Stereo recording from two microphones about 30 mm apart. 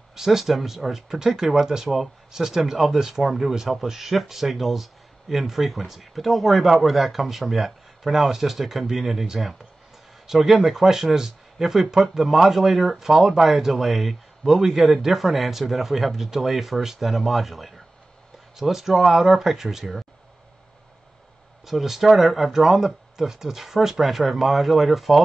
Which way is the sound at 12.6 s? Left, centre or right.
Centre.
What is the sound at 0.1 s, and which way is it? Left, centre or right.
Speech, centre.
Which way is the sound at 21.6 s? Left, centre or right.
Centre.